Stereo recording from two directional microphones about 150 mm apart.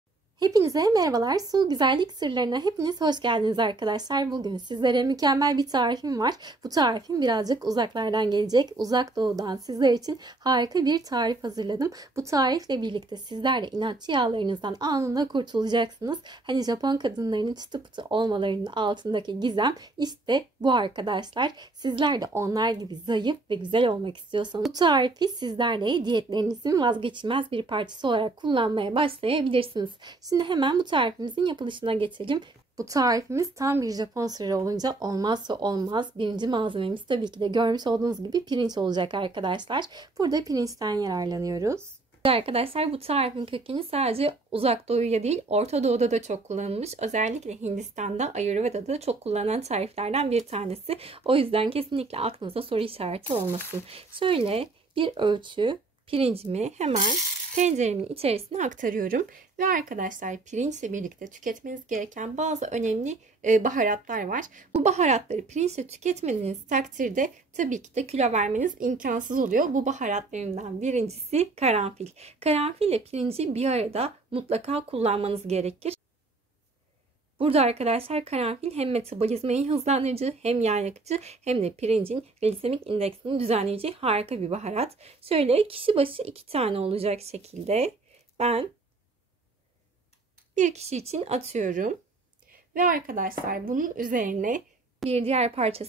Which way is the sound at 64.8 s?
50° right (ahead or behind).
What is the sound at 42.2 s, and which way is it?
Speech, 40° right (ahead or behind).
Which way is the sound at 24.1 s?
30° right (ahead or behind).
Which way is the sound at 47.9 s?
50° right (ahead or behind).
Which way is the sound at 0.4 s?
25° right (ahead or behind).